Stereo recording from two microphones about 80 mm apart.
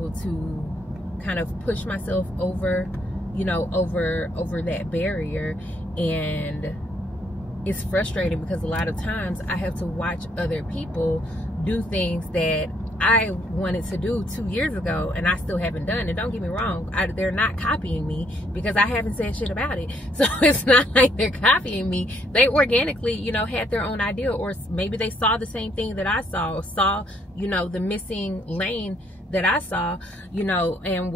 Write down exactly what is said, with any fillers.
to kind of push myself over, you know, over over that barrier. And it's frustrating because a lot of times I have to watch other people do things that I wanted to do two years ago and I still haven't done. And don't get me wrong, I, they're not copying me because I haven't said shit about it. So it's not like they're copying me. They organically, you know, had their own idea, or maybe they saw the same thing that I saw, or saw, you know, the missing lane that I saw, you know, and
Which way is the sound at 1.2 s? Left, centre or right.
Centre.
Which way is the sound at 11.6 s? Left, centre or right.
Centre.